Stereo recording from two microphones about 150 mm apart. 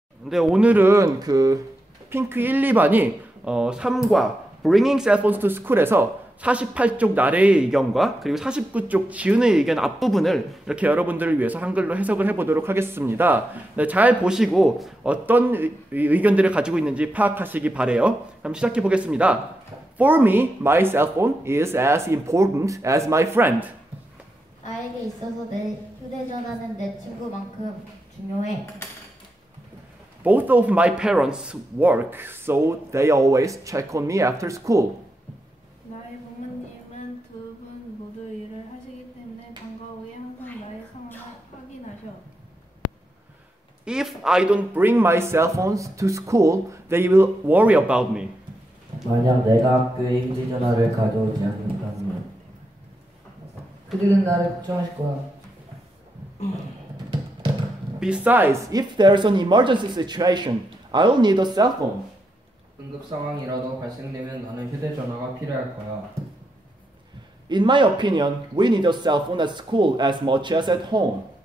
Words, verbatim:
근데 오늘은 그 핑크 일, 이 반이 어, 삼과 Bringing Cell Phones to School에서 사십팔 쪽 나래의 의견과 그리고 사십구 쪽 지은의 의견 앞부분을 이렇게 여러분들을 위해서 한글로 해석을 해보도록 하겠습니다. 네, 잘 보시고 어떤 의, 의견들을 가지고 있는지 파악하시기 바래요. 그럼 시작해 보겠습니다. For me, my cell phone is as important as my friend. 나에게 있어서 내 휴대전화는 내 친구만큼 중요해. Both of my parents work, so they always check on me after school. 나의 부모님은 두 분 모두 일을 하시기 때문에 방과 후에 항상 나의 상황을 확인하셔. If I don't bring my cell phones to school, they will worry about me. 만약 내가 학교에 휴대전화를 가져오지 않는다면 그들은 나를 걱정하실 거야. Besides, if there's an emergency situation, I'll need a cell phone. 응급 상황이라도 발생되면 나는 휴대전화가 필요할 거야. In my opinion, we need a cell phone at school as much as at home.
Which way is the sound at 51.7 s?
35° right (ahead or behind).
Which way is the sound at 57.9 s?
5° right (ahead or behind).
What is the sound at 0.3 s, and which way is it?
Speech, 5° right (ahead or behind).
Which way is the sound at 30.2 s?
10° right (ahead or behind).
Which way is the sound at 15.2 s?
15° right (ahead or behind).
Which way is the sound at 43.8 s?
5° right (ahead or behind).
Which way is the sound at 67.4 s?
30° right (ahead or behind).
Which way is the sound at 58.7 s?
30° right (ahead or behind).